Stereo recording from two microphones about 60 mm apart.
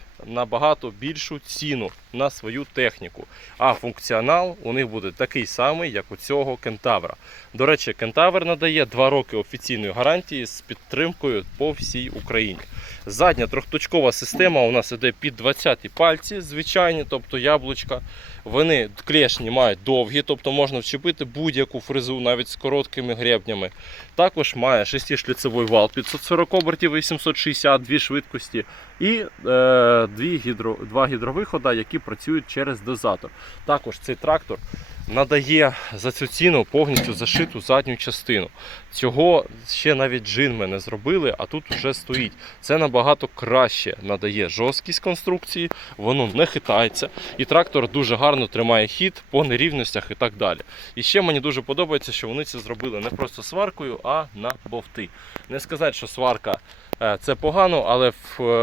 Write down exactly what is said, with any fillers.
набагато більшу ціну на свою техніку. А функціонал у них буде такий самий, як у цього Кентавра. До речі, Кентавр надає два роки офіційної гарантії з підтримкою по всій Україні. Задня трьохточкова система у нас іде під двадцяті пальці, звичайні, тобто яблучка. Вони клешні мають довгі, тобто можна вчепити будь-яку фрезу, навіть з короткими гребнями. Також має шестишліцевий вал п'ятсот сорок обертів і сімсот шістдесят, дві швидкості і е, дві гідро, два гідровиходи, які працюють через дозатор. Також цей трактор надає за цю ціну повністю зашиту задню частину. Цього ще навіть джинми не зробили, а тут вже стоїть. Це набагато краще надає жорсткість конструкції, воно не хитається. І трактор дуже гарно тримає хід по нерівностях і так далі. І ще мені дуже подобається, що вони це зробили не просто сваркою, а на бовти. Не сказати, що сварка це погано, але в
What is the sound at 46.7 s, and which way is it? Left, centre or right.
Speech, left.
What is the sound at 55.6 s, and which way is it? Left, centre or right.
Speech, left.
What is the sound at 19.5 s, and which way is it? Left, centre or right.
Speech, left.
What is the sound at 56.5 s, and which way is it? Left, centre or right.
Speech, left.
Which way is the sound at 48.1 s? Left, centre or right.
Left.